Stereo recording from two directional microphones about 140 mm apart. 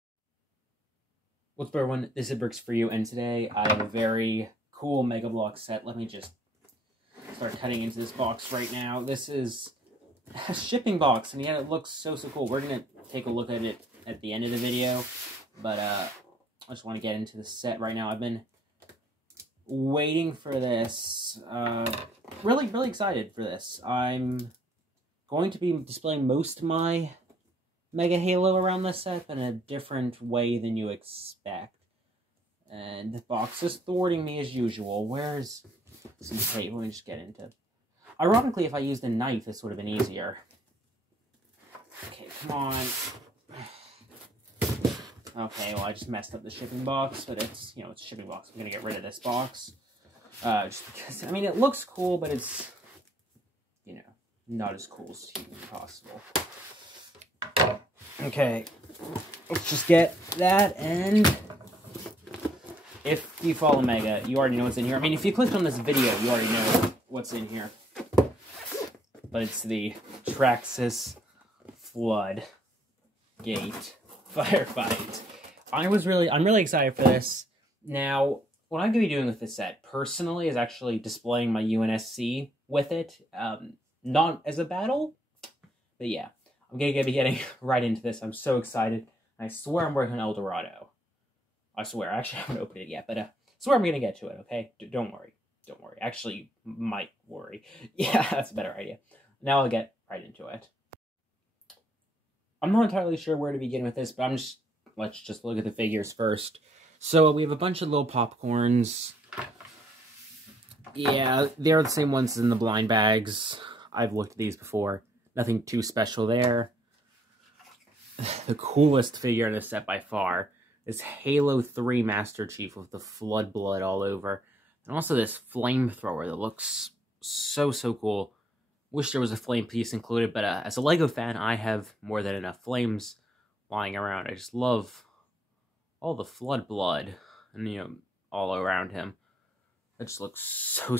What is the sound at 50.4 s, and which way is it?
Speech, 20° right (ahead or behind).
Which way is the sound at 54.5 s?
20° right (ahead or behind).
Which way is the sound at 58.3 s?
10° left (ahead or behind).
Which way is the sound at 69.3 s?
5° right (ahead or behind).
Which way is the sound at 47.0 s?
35° right (ahead or behind).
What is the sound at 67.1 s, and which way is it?
Speech, 25° right (ahead or behind).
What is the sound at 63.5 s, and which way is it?
Speech, 10° right (ahead or behind).